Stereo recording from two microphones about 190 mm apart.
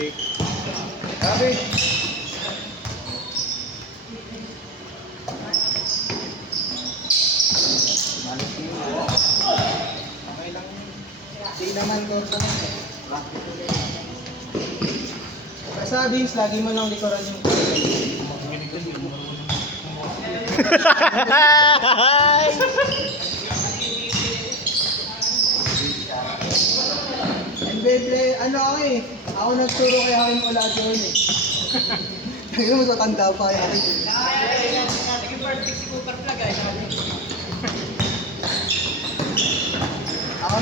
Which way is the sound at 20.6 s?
10° left (ahead or behind).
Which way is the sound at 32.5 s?
55° left (ahead or behind).